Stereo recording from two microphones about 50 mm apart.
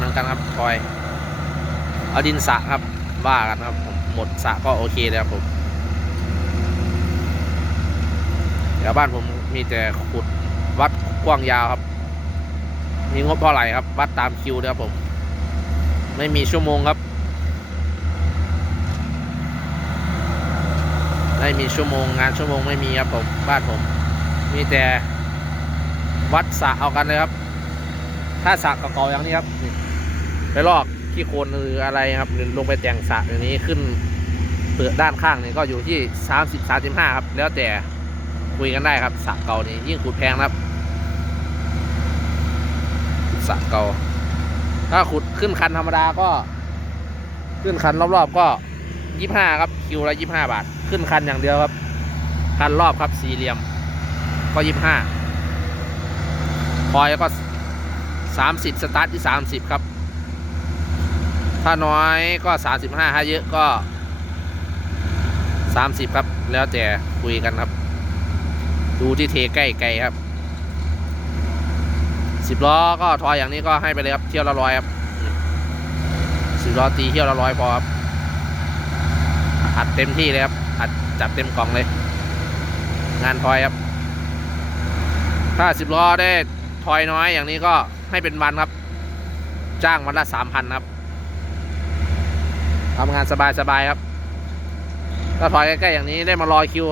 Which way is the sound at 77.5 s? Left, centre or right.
Centre.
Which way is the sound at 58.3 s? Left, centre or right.
Centre.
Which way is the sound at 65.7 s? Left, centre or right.
Centre.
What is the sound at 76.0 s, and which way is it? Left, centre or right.
Vehicle, centre.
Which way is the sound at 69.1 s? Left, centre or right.
Centre.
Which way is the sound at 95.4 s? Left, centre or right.
Centre.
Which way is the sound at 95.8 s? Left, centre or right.
Right.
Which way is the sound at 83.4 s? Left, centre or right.
Centre.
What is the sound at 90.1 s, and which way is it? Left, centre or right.
Speech, centre.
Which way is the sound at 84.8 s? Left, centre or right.
Left.